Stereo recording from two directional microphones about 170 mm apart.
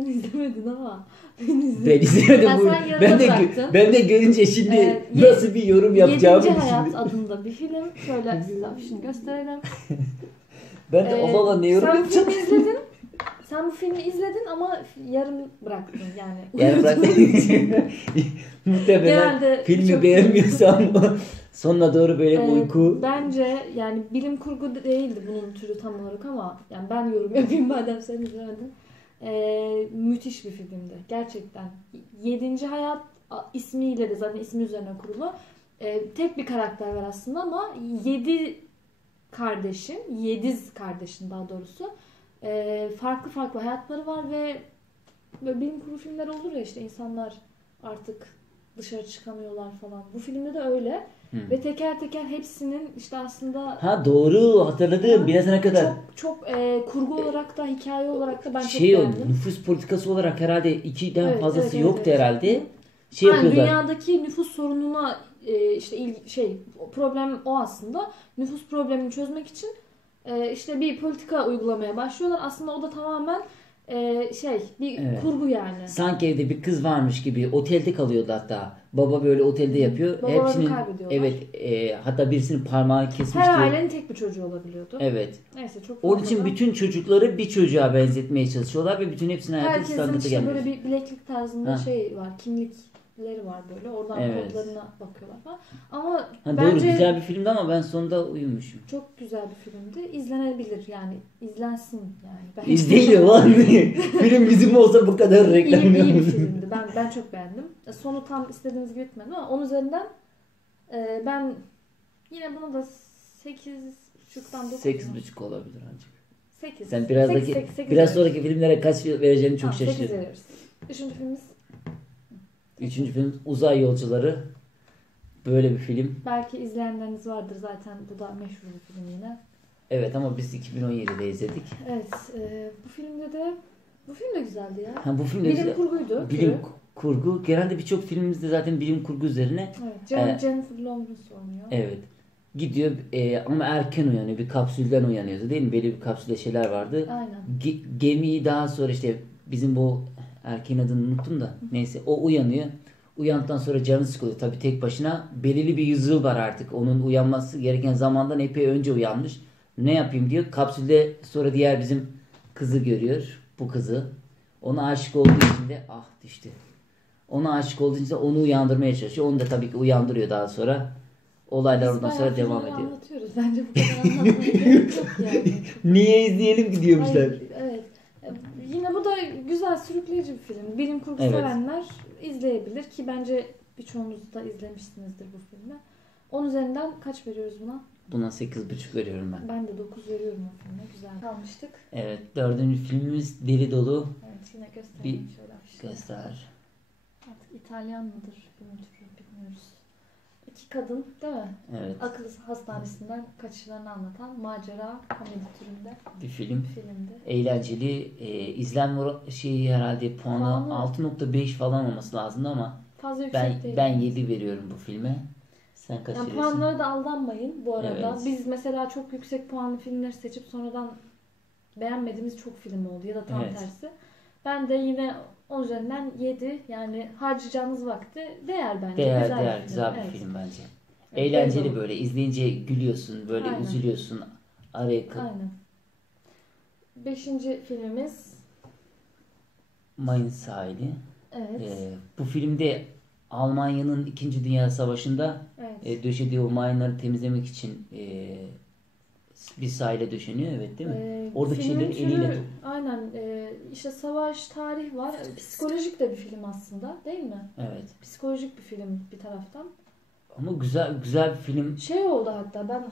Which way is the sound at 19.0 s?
10° left (ahead or behind).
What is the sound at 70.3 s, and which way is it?
Speech, 10° left (ahead or behind).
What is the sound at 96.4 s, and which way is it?
A man's voice, 10° left (ahead or behind).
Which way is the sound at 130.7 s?
Centre (ahead or behind).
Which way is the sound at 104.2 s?
5° right (ahead or behind).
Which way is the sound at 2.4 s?
10° left (ahead or behind).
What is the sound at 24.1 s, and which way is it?
A woman's voice, 10° left (ahead or behind).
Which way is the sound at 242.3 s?
Centre (ahead or behind).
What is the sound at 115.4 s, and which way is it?
Speech, 5° left (ahead or behind).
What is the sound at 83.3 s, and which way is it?
A woman's voice, 15° left (ahead or behind).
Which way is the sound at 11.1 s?
20° left (ahead or behind).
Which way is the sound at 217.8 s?
Centre (ahead or behind).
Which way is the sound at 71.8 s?
10° left (ahead or behind).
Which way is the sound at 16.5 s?
5° right (ahead or behind).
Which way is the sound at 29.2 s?
10° left (ahead or behind).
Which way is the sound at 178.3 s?
10° left (ahead or behind).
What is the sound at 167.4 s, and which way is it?
Speech, 5° right (ahead or behind).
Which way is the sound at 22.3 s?
10° left (ahead or behind).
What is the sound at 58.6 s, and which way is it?
Speech, 5° right (ahead or behind).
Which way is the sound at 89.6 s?
10° left (ahead or behind).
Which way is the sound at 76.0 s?
5° right (ahead or behind).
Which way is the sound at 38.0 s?
15° left (ahead or behind).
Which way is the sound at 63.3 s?
10° left (ahead or behind).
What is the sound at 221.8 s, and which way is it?
A woman's voice, 10° left (ahead or behind).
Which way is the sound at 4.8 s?
15° left (ahead or behind).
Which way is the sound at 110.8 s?
15° left (ahead or behind).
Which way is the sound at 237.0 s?
10° left (ahead or behind).